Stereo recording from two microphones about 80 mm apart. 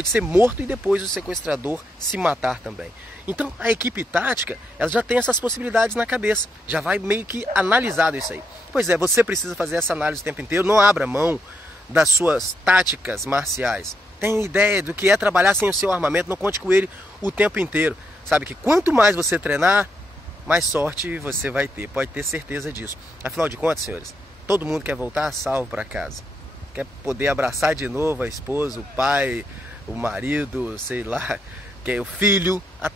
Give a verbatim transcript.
ser morto e depois o sequestrador se matar também. Então a equipe tática, ela já tem essas possibilidades na cabeça, já vai meio que analisado isso aí. Pois é, você precisa fazer essa análise o tempo inteiro, não abra mão das suas táticas marciais. Tenha ideia do que é trabalhar sem o seu armamento, não conte com ele o tempo inteiro. Sabe que quanto mais você treinar, mais sorte você vai ter, pode ter certeza disso. Afinal de contas, senhores, todo mundo quer voltar salvo para casa. Quer poder abraçar de novo a esposa, o pai, o marido, sei lá, quer o filho, a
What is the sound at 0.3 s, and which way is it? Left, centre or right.
Speech, right.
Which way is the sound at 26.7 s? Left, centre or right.
Centre.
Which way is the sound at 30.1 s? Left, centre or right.
Right.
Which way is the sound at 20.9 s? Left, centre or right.
Right.